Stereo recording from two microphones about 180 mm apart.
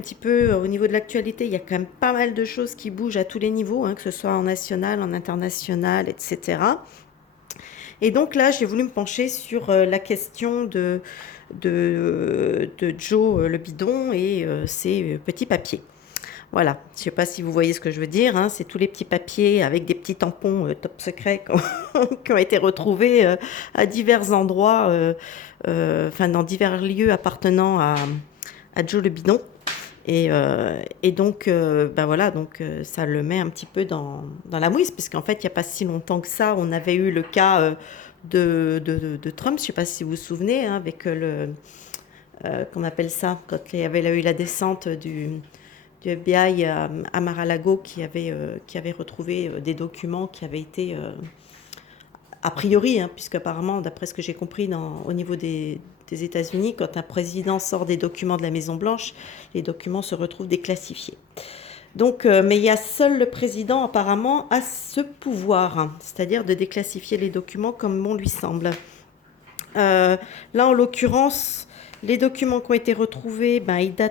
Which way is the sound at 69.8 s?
40° left (ahead or behind).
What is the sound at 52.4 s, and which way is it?
Speech, 40° left (ahead or behind).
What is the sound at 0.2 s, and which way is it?
Speech, 50° left (ahead or behind).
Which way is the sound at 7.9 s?
45° left (ahead or behind).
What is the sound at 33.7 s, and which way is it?
Speech, 30° left (ahead or behind).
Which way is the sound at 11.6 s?
60° left (ahead or behind).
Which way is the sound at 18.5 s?
40° left (ahead or behind).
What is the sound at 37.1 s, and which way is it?
Speech, 40° left (ahead or behind).